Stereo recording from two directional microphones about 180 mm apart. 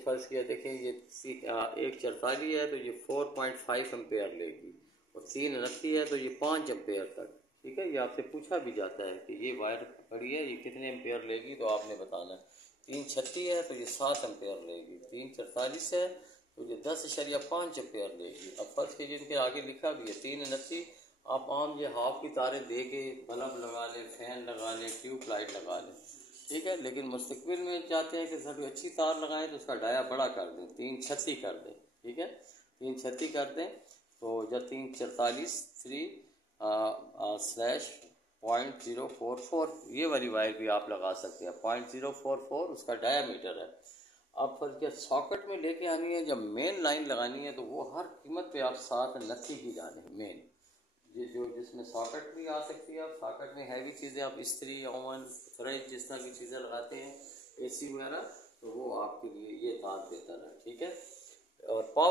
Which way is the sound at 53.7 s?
20° left (ahead or behind).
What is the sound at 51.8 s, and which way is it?
Speech, 20° left (ahead or behind).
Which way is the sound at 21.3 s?
20° left (ahead or behind).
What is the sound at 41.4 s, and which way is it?
Speech, 15° left (ahead or behind).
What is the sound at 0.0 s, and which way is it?
Speech, 15° left (ahead or behind).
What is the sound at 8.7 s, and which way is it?
Speech, 35° left (ahead or behind).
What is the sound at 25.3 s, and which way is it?
A man's voice, 25° left (ahead or behind).